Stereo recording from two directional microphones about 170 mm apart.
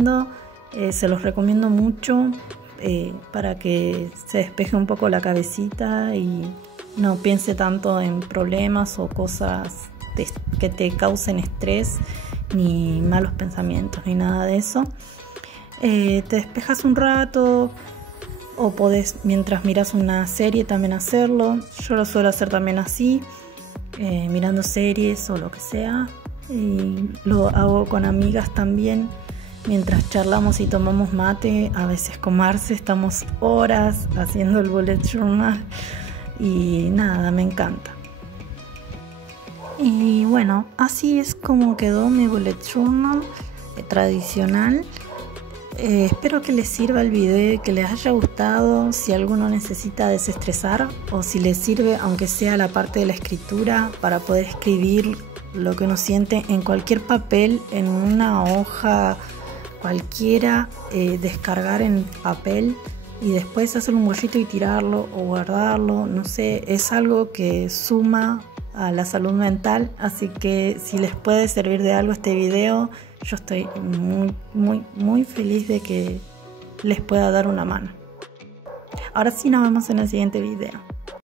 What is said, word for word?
Eh, se los recomiendo mucho eh, para que se despeje un poco la cabecita y no piense tanto en problemas o cosas de, que te causen estrés, ni malos pensamientos, ni nada de eso. Eh, te despejas un rato, o podés mientras miras una serie también hacerlo. Yo lo suelo hacer también así, eh, mirando series o lo que sea. Y lo hago con amigas también. Mientras charlamos y tomamos mate, a veces con Marce estamos horas haciendo el bullet journal y nada, me encanta. Y bueno, así es como quedó mi bullet journal eh, tradicional. Eh, espero que les sirva el video y que les haya gustado. Si alguno necesita desestresar o si les sirve, aunque sea la parte de la escritura, para poder escribir lo que uno siente en cualquier papel, en una hoja cualquiera, eh, descargar en papel y después hacer un bollito y tirarlo o guardarlo, no sé, es algo que suma a la salud mental, así que si les puede servir de algo este video, yo estoy muy, muy, muy feliz de que les pueda dar una mano. Ahora sí, nos vemos en el siguiente video.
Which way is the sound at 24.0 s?
35° right (ahead or behind).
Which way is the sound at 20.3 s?
40° right (ahead or behind).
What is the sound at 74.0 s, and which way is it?
Speech, 25° right (ahead or behind).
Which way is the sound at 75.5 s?
35° right (ahead or behind).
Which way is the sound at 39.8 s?
40° right (ahead or behind).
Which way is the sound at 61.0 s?
35° right (ahead or behind).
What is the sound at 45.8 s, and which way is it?
A woman's voice, 45° right (ahead or behind).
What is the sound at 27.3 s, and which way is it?
Speech, 45° right (ahead or behind).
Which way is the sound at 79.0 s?
30° right (ahead or behind).